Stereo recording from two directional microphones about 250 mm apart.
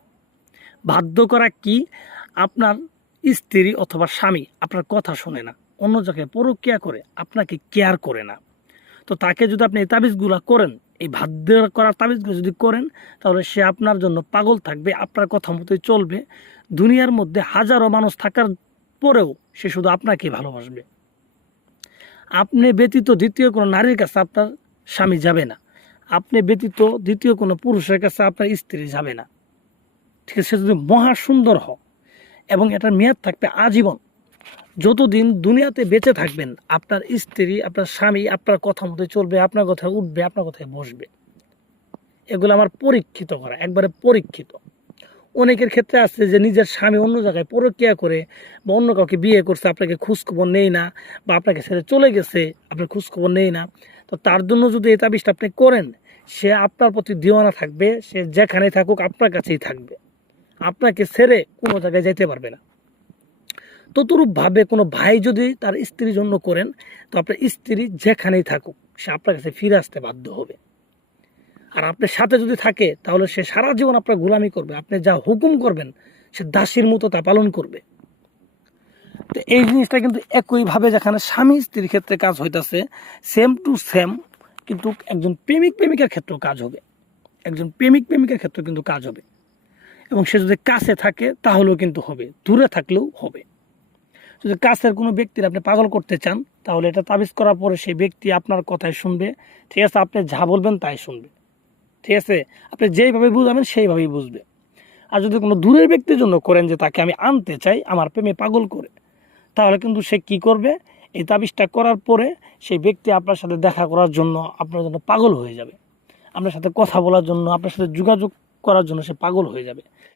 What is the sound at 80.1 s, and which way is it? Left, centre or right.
Speech, centre.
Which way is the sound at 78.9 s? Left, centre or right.
Left.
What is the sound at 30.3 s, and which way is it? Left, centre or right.
Speech, left.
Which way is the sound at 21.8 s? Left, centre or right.
Left.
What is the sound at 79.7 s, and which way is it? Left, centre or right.
Speech, centre.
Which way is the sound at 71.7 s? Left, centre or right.
Left.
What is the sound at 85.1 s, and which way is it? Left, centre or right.
Speech, left.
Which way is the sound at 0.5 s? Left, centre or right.
Left.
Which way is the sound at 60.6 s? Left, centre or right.
Left.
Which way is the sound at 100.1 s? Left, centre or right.
Left.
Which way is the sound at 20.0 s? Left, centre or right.
Left.